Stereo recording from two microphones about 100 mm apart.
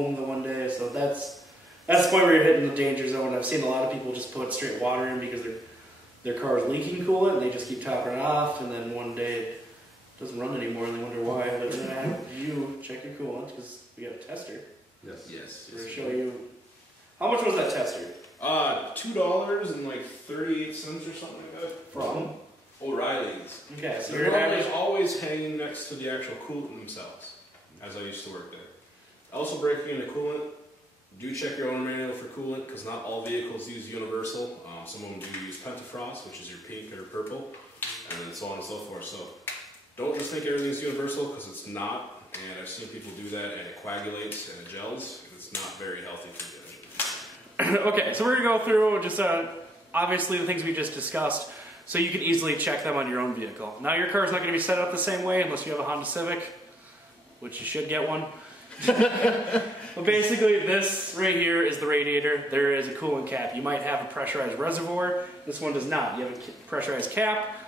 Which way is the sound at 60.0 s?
15° right (ahead or behind).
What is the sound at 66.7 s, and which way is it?
A man's voice, 15° right (ahead or behind).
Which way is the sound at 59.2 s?
15° left (ahead or behind).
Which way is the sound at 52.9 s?
20° right (ahead or behind).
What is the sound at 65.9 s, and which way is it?
A man's voice, centre (ahead or behind).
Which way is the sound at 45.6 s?
Centre (ahead or behind).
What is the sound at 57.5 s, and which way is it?
A man's voice, 15° right (ahead or behind).